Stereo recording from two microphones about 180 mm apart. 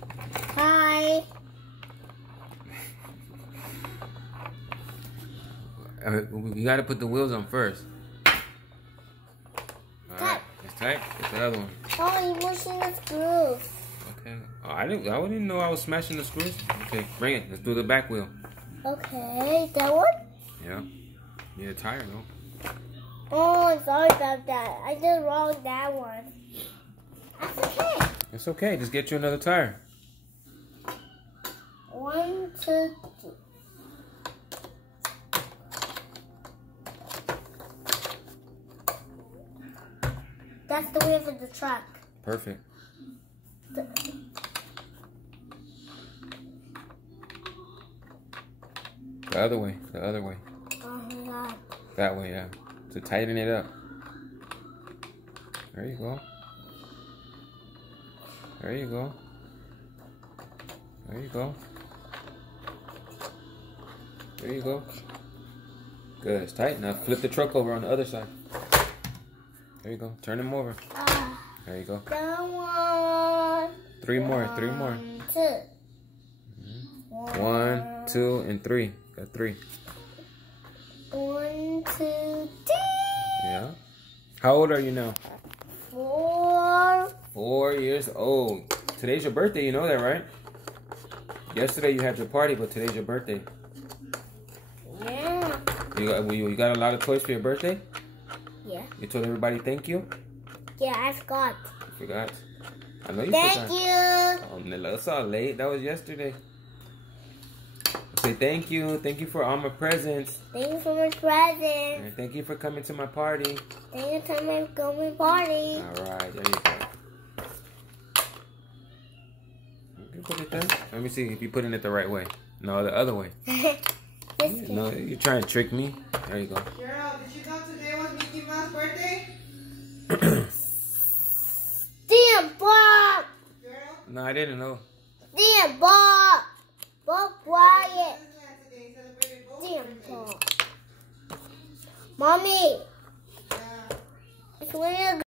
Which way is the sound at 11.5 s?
5° right (ahead or behind).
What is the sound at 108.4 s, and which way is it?
Speech, 15° left (ahead or behind).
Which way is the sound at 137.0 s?
15° left (ahead or behind).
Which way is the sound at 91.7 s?
15° left (ahead or behind).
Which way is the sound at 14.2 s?
Centre (ahead or behind).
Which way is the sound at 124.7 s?
20° left (ahead or behind).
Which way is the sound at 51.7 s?
5° left (ahead or behind).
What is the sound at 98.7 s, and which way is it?
A child's voice, 15° left (ahead or behind).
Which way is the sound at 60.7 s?
5° left (ahead or behind).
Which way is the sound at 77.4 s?
20° left (ahead or behind).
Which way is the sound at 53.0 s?
5° left (ahead or behind).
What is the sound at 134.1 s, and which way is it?
Speech, 25° left (ahead or behind).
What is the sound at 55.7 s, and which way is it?
Speech, 10° left (ahead or behind).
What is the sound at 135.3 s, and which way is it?
A child's voice, 15° left (ahead or behind).